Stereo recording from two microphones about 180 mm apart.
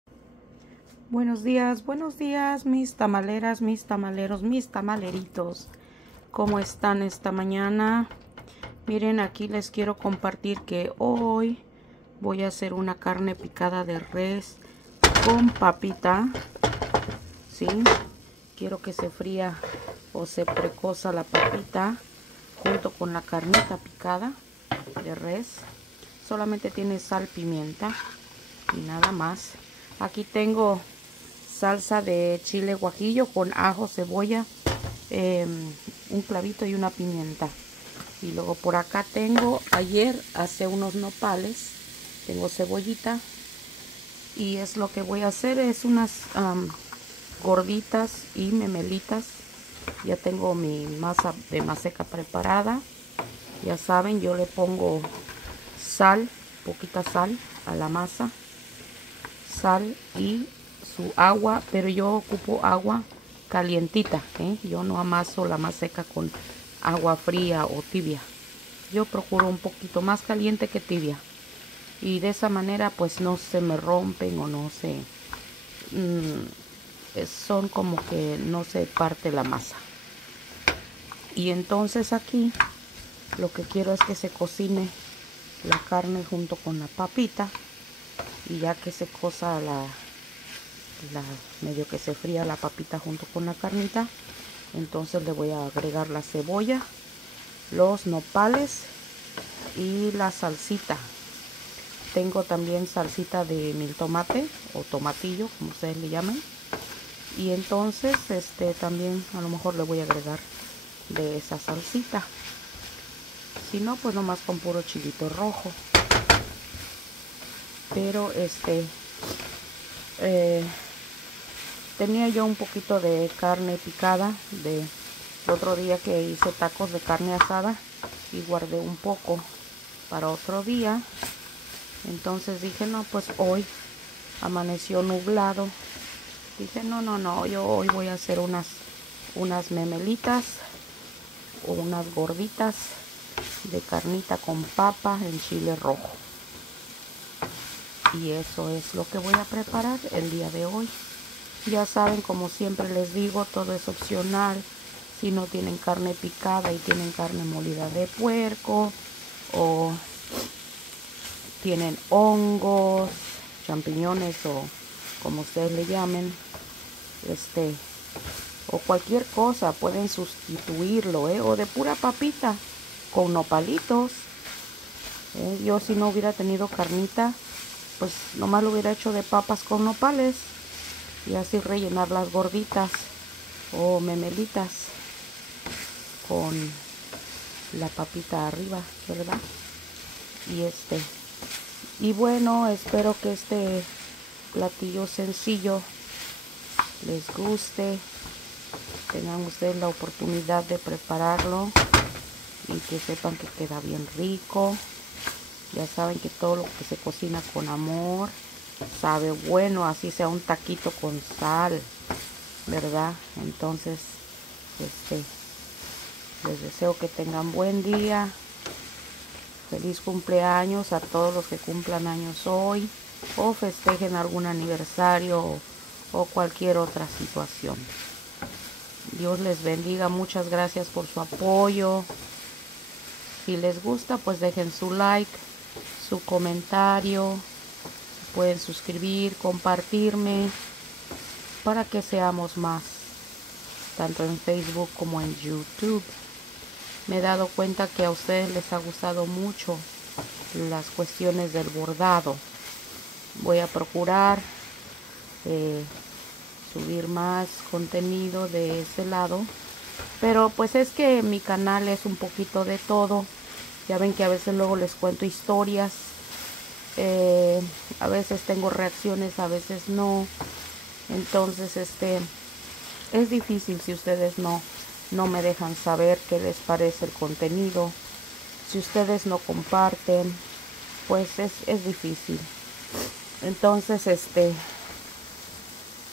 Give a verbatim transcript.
Buenos días, buenos días, mis tamaleras, mis tamaleros, mis tamaleritos. ¿Cómo están esta mañana? Miren, aquí les quiero compartir que hoy voy a hacer una carne picada de res con papita. ¿Sí? Quiero que se fría o se precoza la papita junto con la carnita picada de res. Solamente tiene sal, pimienta y nada más. Aquí tengo salsa de chile guajillo con ajo, cebolla, eh, un clavito y una pimienta. Y luego por acá tengo, ayer hace unos nopales, tengo cebollita. Y es lo que voy a hacer, es unas um, gorditas y memelitas. Ya tengo mi masa de maseca preparada. Ya saben, yo le pongo sal, poquita sal a la masa. Sal y su agua, pero yo ocupo agua calientita, ¿eh? Yo no amaso la maseca con agua fría o tibia. Yo procuro un poquito más caliente que tibia. Y de esa manera pues no se me rompen o no se... Mmm, son como que no se parte la masa. Y entonces aquí lo que quiero es que se cocine la carne junto con la papita. Y ya que se cosa la, la medio que se fría la papita junto con la carnita, entonces le voy a agregar la cebolla, los nopales y la salsita. Tengo también salsita de mil tomate o tomatillo, como ustedes le llamen. Y entonces este también a lo mejor le voy a agregar de esa salsita. Si no, pues nomás con puro chilito rojo. Pero este eh, tenía yo un poquito de carne picada de el otro día que hice tacos de carne asada y guardé un poco para otro día. Entonces dije, no, pues hoy amaneció nublado. Dije, no, no, no, yo hoy voy a hacer unas, unas memelitas o unas gorditas de carnita con papa en chile rojo. Y eso es lo que voy a preparar el día de hoy. Ya saben, como siempre les digo, todo es opcional. Si no tienen carne picada y tienen carne molida de puerco, o tienen hongos, champiñones o como ustedes le llamen, este, o cualquier cosa, pueden sustituirlo, ¿eh? O de pura papita con nopalitos. ¿eh? Yo si no hubiera tenido carnita, pues nomás lo hubiera hecho de papas con nopales y así rellenar las gorditas o memelitas con la papita arriba, ¿verdad? Y este y bueno, espero que este platillo sencillo les guste, tengan ustedes la oportunidad de prepararlo y que sepan que queda bien rico. Ya saben que todo lo que se cocina con amor sabe bueno, así sea un taquito con sal, ¿verdad? Entonces, este, les deseo que tengan buen día. Feliz cumpleaños a todos los que cumplan años hoy o festejen algún aniversario o, o cualquier otra situación. Dios les bendiga, muchas gracias por su apoyo. Si les gusta, pues dejen su like, su comentario, pueden suscribir, compartirme para que seamos más, tanto en Facebook como en YouTube. Me he dado cuenta que a ustedes les ha gustado mucho las cuestiones del bordado. Voy a procurar eh, subir más contenido de ese lado, pero pues es que mi canal es un poquito de todo. Ya ven que a veces luego les cuento historias, eh, a veces tengo reacciones, a veces no. Entonces este es difícil si ustedes no, no me dejan saber qué les parece el contenido. Si ustedes no comparten, pues es, es difícil. Entonces este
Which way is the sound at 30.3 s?
5° right (ahead or behind).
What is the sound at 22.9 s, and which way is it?
A woman's voice, 5° right (ahead or behind).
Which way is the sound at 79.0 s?
5° right (ahead or behind).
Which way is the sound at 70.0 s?
5° right (ahead or behind).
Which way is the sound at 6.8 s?
Centre (ahead or behind).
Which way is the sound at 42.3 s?
15° right (ahead or behind).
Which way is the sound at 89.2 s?
15° right (ahead or behind).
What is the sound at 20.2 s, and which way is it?
Stir, 35° right (ahead or behind).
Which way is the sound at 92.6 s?
15° right (ahead or behind).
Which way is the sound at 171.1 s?
15° right (ahead or behind).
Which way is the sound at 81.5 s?
10° right (ahead or behind).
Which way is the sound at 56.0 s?
5° right (ahead or behind).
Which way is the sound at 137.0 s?
10° right (ahead or behind).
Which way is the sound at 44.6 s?
15° right (ahead or behind).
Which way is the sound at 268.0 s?
10° right (ahead or behind).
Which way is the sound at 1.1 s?
10° right (ahead or behind).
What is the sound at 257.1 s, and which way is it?
Speech, 15° right (ahead or behind).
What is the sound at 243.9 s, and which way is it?
Speech, 15° right (ahead or behind).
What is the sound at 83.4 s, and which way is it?
Speech, 20° right (ahead or behind).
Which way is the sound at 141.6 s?
20° right (ahead or behind).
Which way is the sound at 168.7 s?
10° right (ahead or behind).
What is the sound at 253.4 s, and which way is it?
Speech, 15° right (ahead or behind).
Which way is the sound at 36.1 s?
10° right (ahead or behind).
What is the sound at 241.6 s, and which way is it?
Speech, 10° right (ahead or behind).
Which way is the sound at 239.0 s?
10° right (ahead or behind).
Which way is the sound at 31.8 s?
5° right (ahead or behind).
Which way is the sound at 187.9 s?
15° right (ahead or behind).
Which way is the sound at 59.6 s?
10° right (ahead or behind).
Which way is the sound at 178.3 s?
10° right (ahead or behind).